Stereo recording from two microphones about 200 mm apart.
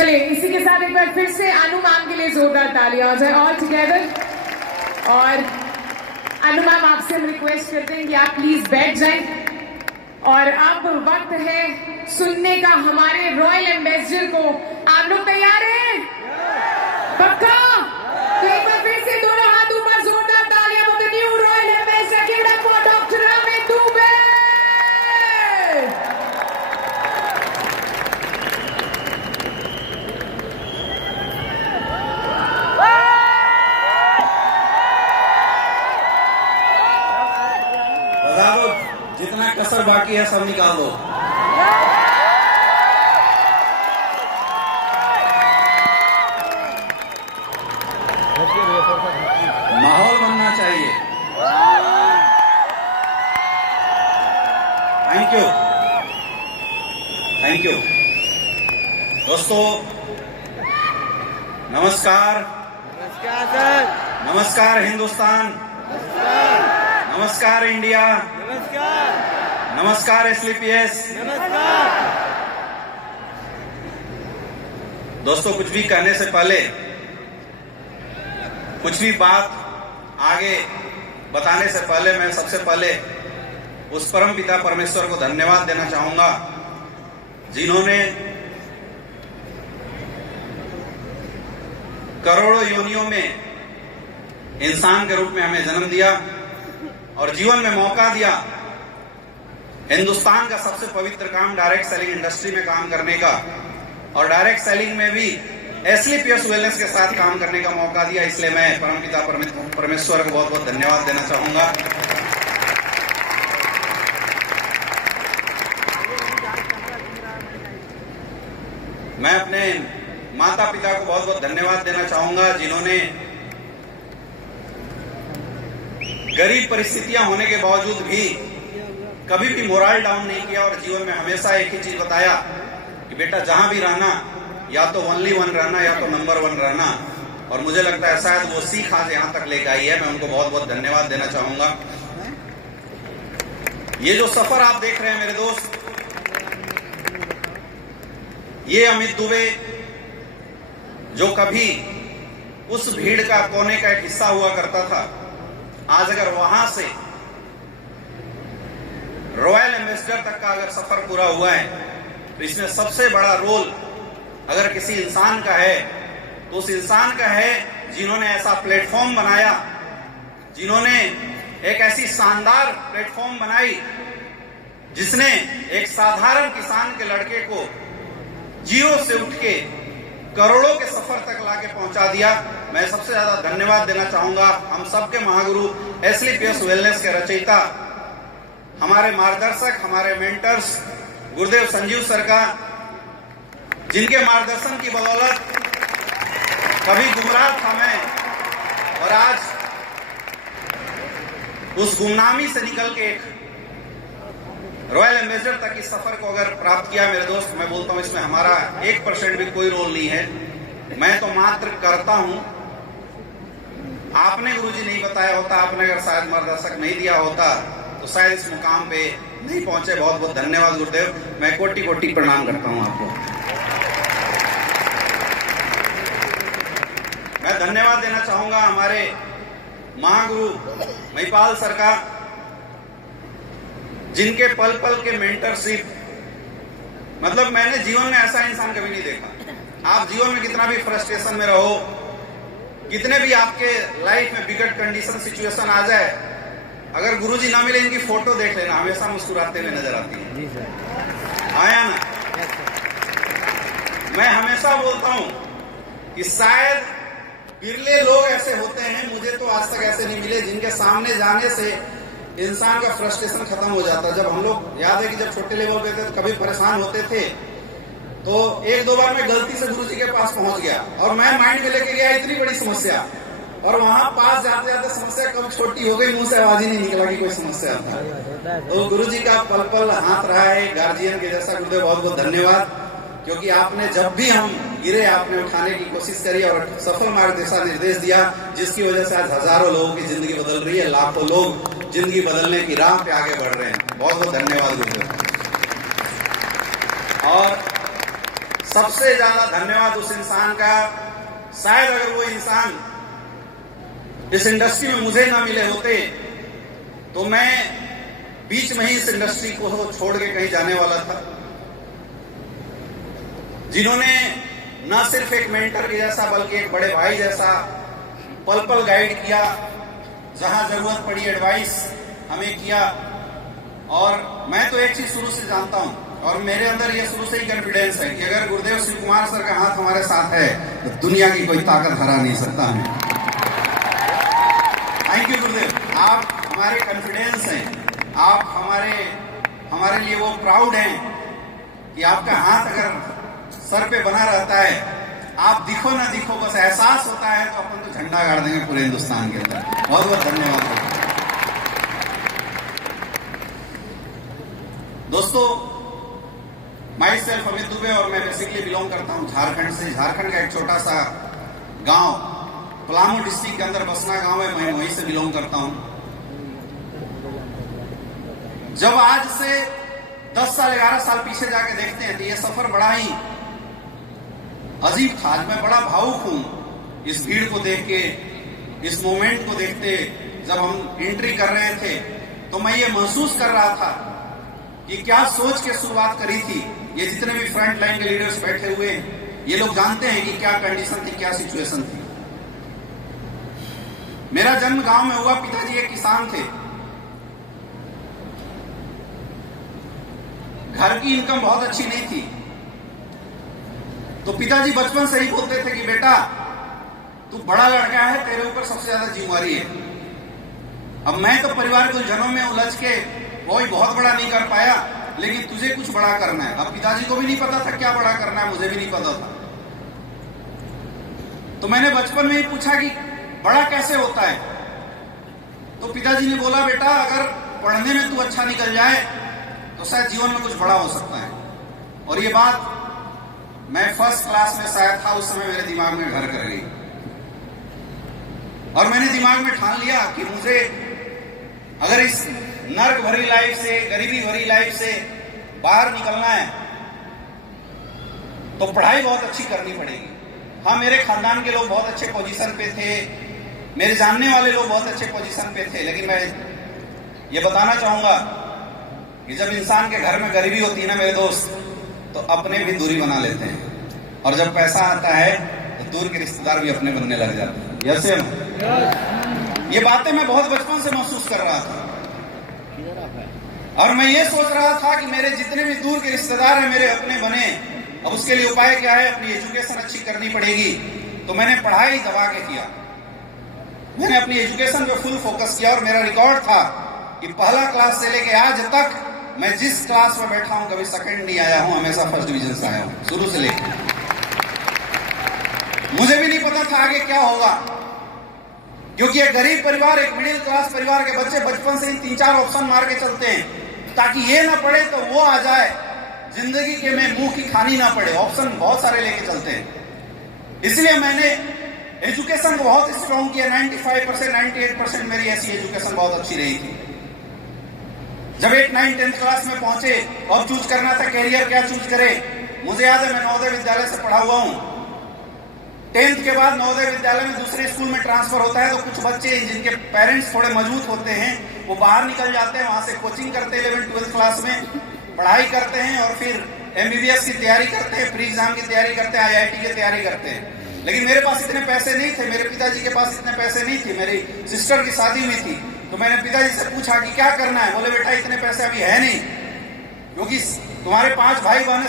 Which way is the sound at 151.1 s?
60° right (ahead or behind).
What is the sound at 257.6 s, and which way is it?
Speech, 45° right (ahead or behind).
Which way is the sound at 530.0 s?
80° right.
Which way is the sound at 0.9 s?
75° right (ahead or behind).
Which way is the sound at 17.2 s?
40° right (ahead or behind).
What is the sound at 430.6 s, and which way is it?
A man's voice, 45° right (ahead or behind).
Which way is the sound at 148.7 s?
65° right (ahead or behind).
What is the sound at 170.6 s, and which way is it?
A man's voice, 60° right (ahead or behind).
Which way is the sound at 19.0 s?
45° right (ahead or behind).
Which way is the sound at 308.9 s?
75° right (ahead or behind).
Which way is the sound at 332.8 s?
55° right (ahead or behind).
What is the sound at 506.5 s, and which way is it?
A man's voice, 80° right.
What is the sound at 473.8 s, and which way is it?
A man's voice, 75° right (ahead or behind).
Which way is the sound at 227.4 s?
65° right (ahead or behind).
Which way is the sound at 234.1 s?
70° right (ahead or behind).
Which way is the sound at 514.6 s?
80° right.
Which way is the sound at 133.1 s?
65° right (ahead or behind).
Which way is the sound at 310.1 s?
45° right (ahead or behind).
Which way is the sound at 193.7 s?
65° right (ahead or behind).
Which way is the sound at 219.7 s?
65° right (ahead or behind).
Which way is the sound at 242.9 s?
65° right (ahead or behind).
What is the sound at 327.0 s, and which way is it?
A man's voice, 45° right (ahead or behind).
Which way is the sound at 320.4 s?
45° right (ahead or behind).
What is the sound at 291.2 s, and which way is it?
A man's voice, 30° right (ahead or behind).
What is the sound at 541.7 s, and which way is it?
A woman's voice, 80° right.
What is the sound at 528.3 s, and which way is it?
A woman's voice, 60° right (ahead or behind).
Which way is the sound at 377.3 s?
45° right (ahead or behind).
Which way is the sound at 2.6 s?
70° right (ahead or behind).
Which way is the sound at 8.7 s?
70° right (ahead or behind).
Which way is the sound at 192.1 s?
65° right (ahead or behind).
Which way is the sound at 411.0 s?
50° right (ahead or behind).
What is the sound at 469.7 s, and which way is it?
A man's voice, 75° right (ahead or behind).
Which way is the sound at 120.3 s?
65° right (ahead or behind).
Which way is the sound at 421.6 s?
50° right (ahead or behind).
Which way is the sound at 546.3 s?
75° right (ahead or behind).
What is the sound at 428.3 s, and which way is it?
A man's voice, 50° right (ahead or behind).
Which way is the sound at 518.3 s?
75° right (ahead or behind).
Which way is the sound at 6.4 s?
70° right (ahead or behind).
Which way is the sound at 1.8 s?
75° right (ahead or behind).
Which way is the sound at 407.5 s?
50° right (ahead or behind).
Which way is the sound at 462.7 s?
75° right (ahead or behind).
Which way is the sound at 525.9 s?
80° right.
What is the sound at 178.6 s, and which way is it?
A man's voice, 65° right (ahead or behind).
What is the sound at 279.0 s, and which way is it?
A man's voice, 45° right (ahead or behind).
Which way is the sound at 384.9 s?
45° right (ahead or behind).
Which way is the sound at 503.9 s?
80° right.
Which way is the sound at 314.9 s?
50° right (ahead or behind).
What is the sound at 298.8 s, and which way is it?
A man's voice, 50° right (ahead or behind).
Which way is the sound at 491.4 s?
80° right.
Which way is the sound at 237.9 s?
70° right (ahead or behind).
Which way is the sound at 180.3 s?
65° right (ahead or behind).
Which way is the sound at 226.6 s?
40° right (ahead or behind).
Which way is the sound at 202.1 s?
65° right (ahead or behind).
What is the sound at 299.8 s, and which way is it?
A man's voice, 75° right (ahead or behind).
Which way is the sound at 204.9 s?
60° right (ahead or behind).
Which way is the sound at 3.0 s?
45° right (ahead or behind).